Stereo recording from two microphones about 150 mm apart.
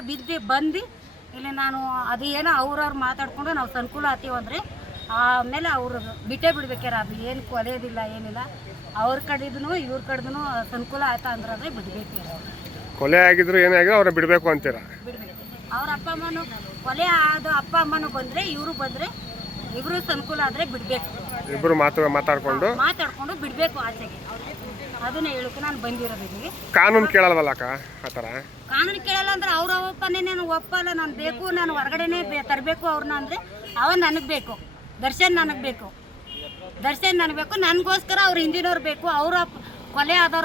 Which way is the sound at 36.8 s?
10° right (ahead or behind).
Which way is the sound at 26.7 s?
10° right (ahead or behind).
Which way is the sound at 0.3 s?
5° right (ahead or behind).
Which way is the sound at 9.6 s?
Centre (ahead or behind).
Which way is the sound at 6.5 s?
5° right (ahead or behind).